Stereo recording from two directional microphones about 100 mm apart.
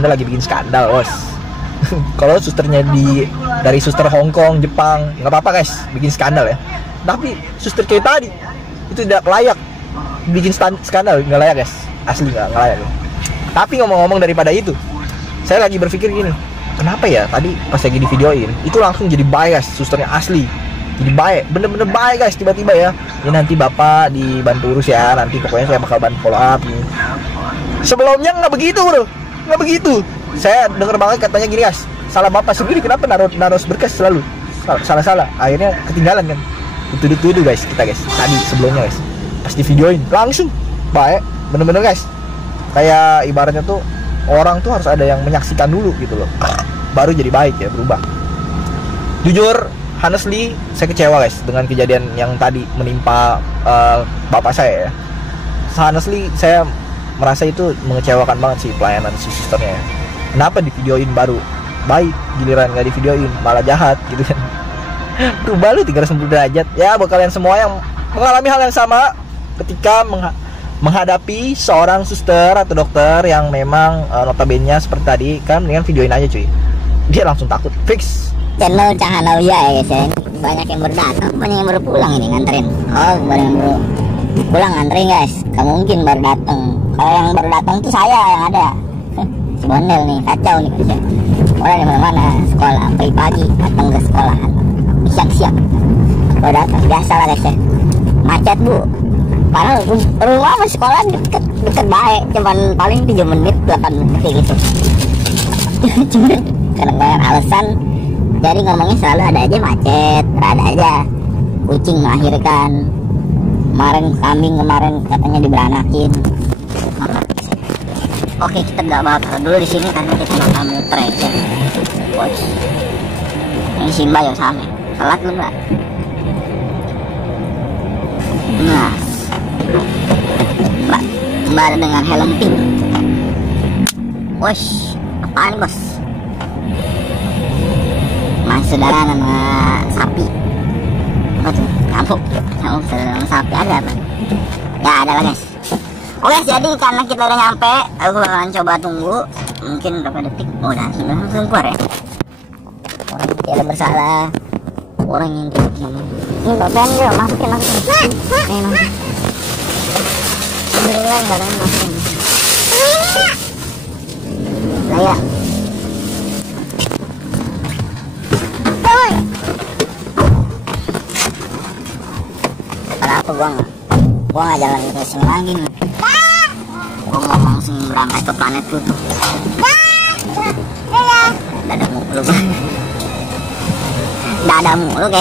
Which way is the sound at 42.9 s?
20° left (ahead or behind).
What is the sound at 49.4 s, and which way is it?
Speech, 20° left (ahead or behind).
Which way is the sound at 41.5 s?
20° left (ahead or behind).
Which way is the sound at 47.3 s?
5° left (ahead or behind).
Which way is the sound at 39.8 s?
10° left (ahead or behind).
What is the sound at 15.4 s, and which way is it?
Speech, 5° left (ahead or behind).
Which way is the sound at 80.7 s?
60° left (ahead or behind).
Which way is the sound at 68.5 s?
25° left (ahead or behind).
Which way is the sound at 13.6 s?
Centre (ahead or behind).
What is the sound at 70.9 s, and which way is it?
Speech, centre (ahead or behind).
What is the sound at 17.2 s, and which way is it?
A man's voice, 10° left (ahead or behind).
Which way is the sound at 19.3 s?
15° left (ahead or behind).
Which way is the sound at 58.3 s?
5° left (ahead or behind).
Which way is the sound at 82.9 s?
20° right (ahead or behind).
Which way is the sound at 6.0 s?
5° left (ahead or behind).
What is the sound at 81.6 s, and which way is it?
Speech, 45° right (ahead or behind).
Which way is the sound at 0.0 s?
5° left (ahead or behind).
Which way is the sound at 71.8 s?
25° left (ahead or behind).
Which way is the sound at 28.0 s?
15° left (ahead or behind).